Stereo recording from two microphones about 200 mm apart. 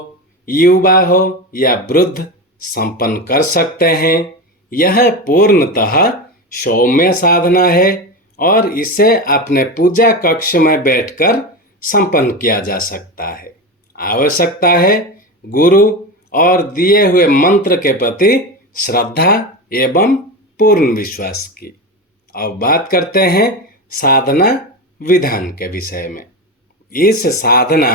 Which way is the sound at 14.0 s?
45° left (ahead or behind).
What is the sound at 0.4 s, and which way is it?
Speech, 45° left (ahead or behind).